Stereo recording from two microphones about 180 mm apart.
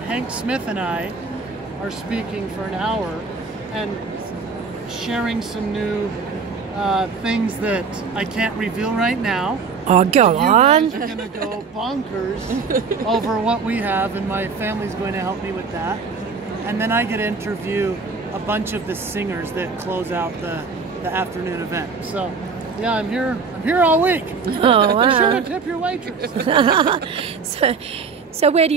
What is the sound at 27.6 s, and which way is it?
Speech, 35° right (ahead or behind).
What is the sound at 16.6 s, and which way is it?
Speech, 15° right (ahead or behind).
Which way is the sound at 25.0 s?
25° right (ahead or behind).